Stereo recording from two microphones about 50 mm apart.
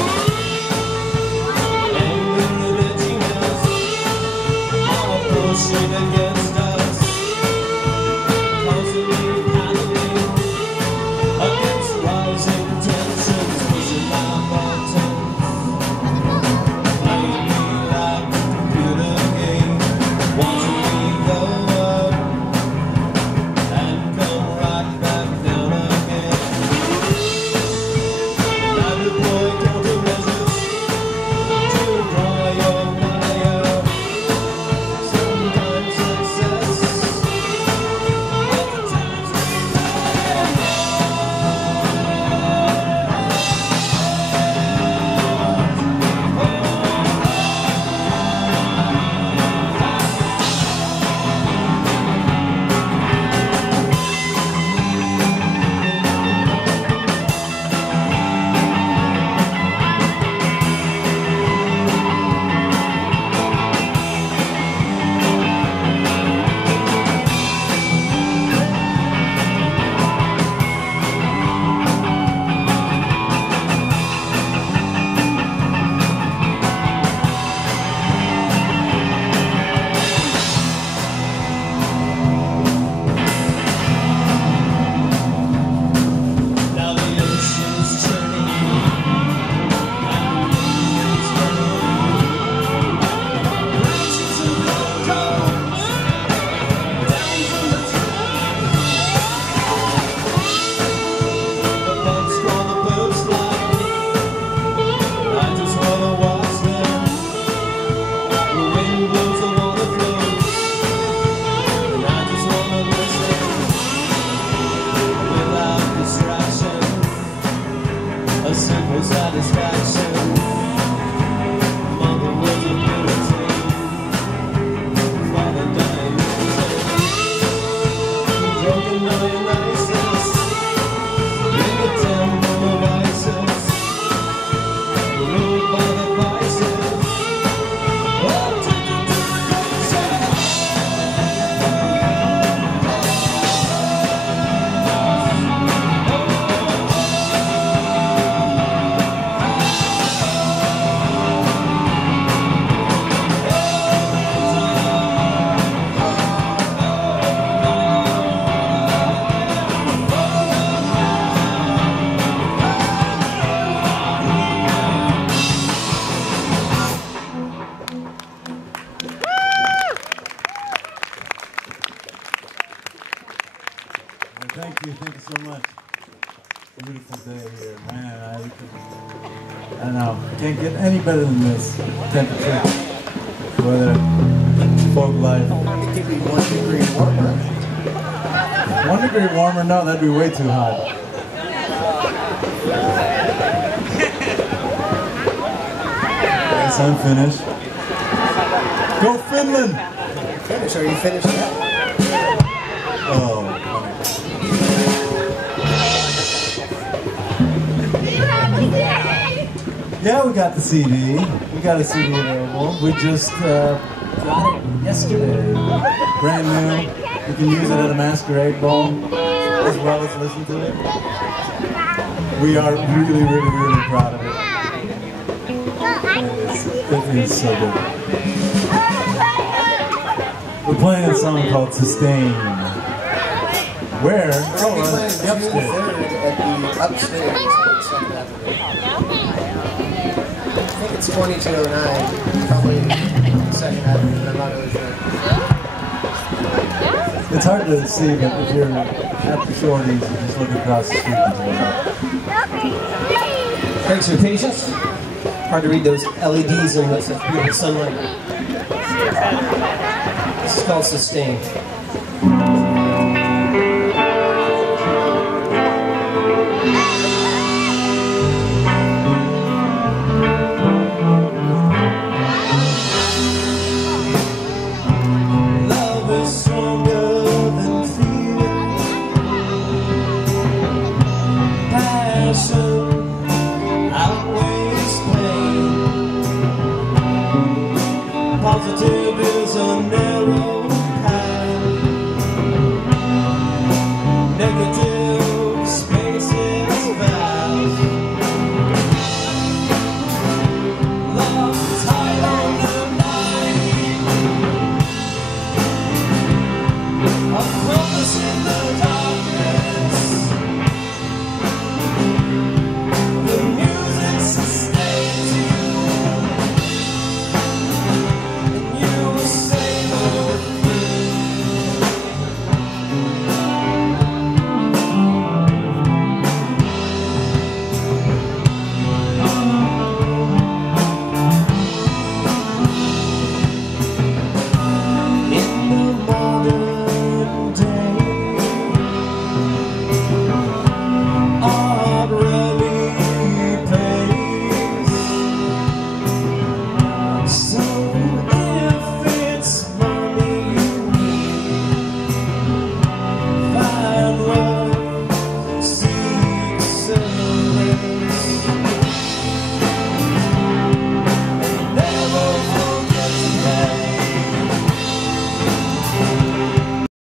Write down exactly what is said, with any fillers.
Thank you, thank you so much. Beautiful day here, man. I, I don't know, can't get any better than this temperature. Weather, folk life. It could be one degree warmer. One degree warmer? No, that'd be way too hot. Yes, I'm finished. Go Finland! Finish? Are you finished now? Oh. Yeah, we got the C D. We got a C D available. We just uh, got it yesterday. Brand new. You can use it at a masquerade ball as well as listen to it. We are really, really, really proud of it. It is, it is so good. We're playing a song called Sustain. Where? Oh, uh, the upstairs. At the upstairs. I think it's twenty-two oh nine. Probably second avenue. I'm not really sure. It's hard to see, but if you're at the Shorties, you just look across the street and thanks for your patience. Hard to read those L E Ds in this beautiful sunlight. This is called Sustain. Positive is a narrow path. Negative space is vast. Love's high on the night. A compass in the darkness. The music sustains you.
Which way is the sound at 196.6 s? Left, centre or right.
Right.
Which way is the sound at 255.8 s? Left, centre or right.
Right.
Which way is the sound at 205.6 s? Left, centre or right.
Centre.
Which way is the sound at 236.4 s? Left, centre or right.
Right.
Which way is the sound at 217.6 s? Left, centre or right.
Left.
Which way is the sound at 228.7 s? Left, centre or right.
Right.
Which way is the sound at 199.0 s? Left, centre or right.
Right.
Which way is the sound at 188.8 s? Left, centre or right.
Right.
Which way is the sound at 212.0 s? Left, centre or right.
Right.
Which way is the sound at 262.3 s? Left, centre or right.
Right.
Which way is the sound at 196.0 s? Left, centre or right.
Centre.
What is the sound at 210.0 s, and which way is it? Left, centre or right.
Speech, right.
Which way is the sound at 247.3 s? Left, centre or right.
Right.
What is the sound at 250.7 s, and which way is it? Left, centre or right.
Speech, right.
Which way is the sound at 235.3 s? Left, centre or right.
Right.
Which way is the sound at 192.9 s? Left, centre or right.
Right.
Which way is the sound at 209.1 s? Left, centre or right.
Right.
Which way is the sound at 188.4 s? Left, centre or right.
Right.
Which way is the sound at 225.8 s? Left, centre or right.
Centre.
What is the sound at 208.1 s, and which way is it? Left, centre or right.
Children playing, right.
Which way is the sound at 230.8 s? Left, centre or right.
Right.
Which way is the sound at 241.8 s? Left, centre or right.
Right.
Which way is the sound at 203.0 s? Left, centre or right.
Right.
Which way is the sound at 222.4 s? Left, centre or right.
Right.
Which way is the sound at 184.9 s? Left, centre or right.
Right.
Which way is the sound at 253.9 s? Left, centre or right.
Right.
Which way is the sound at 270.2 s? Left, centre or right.
Centre.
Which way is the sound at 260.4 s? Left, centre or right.
Right.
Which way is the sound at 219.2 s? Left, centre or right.
Right.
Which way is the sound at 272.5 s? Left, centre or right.
Centre.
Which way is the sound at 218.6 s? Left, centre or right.
Right.